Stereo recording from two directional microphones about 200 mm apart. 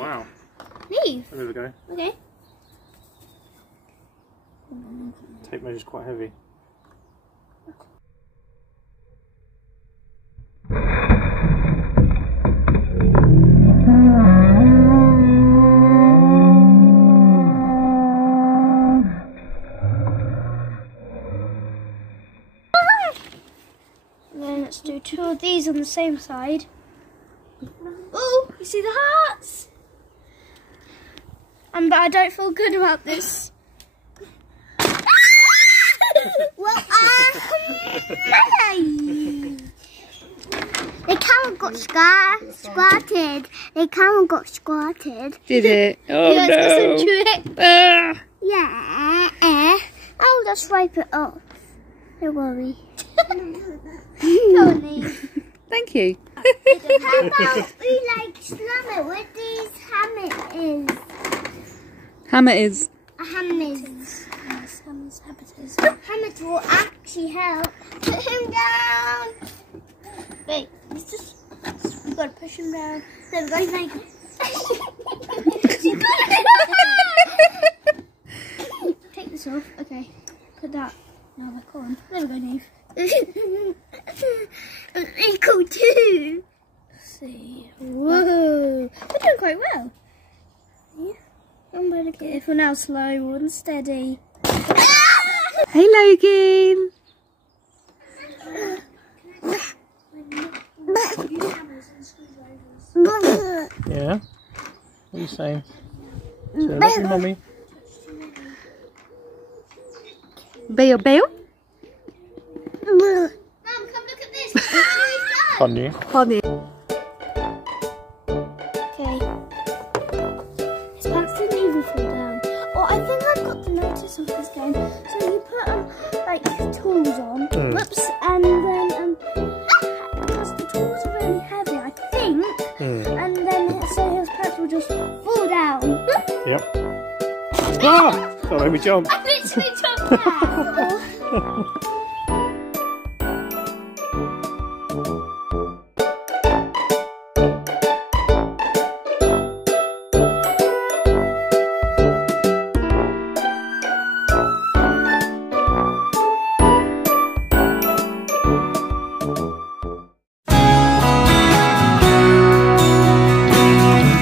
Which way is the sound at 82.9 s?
60° left (ahead or behind).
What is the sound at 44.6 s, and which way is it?
Speech, 5° right (ahead or behind).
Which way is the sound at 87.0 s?
45° left (ahead or behind).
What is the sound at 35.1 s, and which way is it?
Screaming, 65° left (ahead or behind).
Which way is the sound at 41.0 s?
30° left (ahead or behind).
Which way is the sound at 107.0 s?
10° right (ahead or behind).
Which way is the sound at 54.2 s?
15° left (ahead or behind).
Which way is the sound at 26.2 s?
10° left (ahead or behind).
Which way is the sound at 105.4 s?
5° right (ahead or behind).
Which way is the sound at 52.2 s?
15° left (ahead or behind).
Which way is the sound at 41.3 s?
15° left (ahead or behind).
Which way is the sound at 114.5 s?
Centre (ahead or behind).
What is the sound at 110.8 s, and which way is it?
Speech, 5° left (ahead or behind).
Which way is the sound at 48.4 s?
35° left (ahead or behind).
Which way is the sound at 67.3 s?
30° left (ahead or behind).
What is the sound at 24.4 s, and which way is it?
Speech, 25° left (ahead or behind).